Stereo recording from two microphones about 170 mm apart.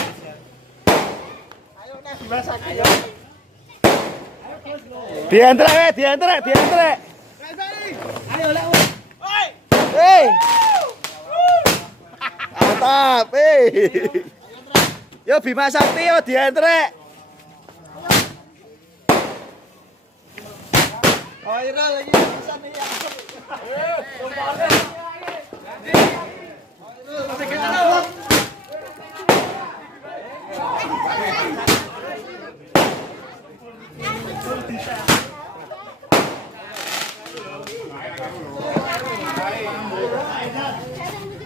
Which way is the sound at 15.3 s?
5° right (ahead or behind).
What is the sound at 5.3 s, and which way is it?
Speech, 10° right (ahead or behind).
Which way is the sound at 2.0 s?
25° left (ahead or behind).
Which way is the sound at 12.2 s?
Centre (ahead or behind).